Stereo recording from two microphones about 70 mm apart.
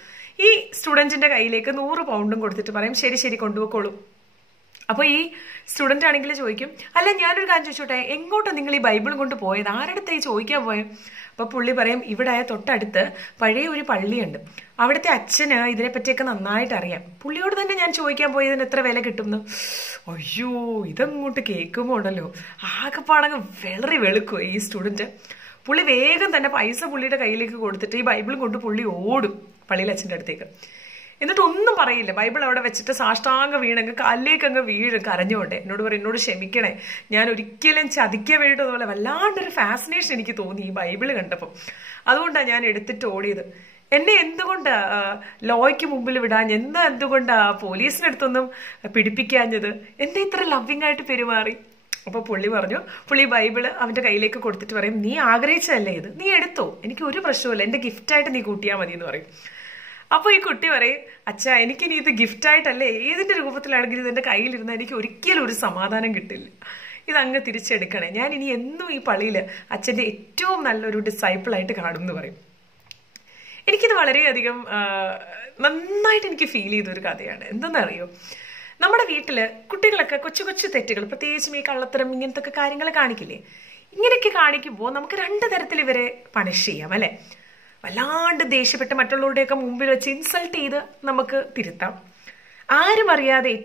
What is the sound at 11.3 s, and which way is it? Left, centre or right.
Speech, left.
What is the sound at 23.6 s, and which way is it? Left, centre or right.
A woman's voice, left.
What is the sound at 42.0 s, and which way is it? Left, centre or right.
A woman's voice, left.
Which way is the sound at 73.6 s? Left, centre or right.
Left.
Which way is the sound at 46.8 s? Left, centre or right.
Left.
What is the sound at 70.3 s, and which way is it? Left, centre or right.
A woman's voice, left.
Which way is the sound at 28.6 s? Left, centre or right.
Left.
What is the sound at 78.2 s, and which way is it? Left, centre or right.
A woman's voice, left.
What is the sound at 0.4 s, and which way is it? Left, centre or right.
A woman's voice, left.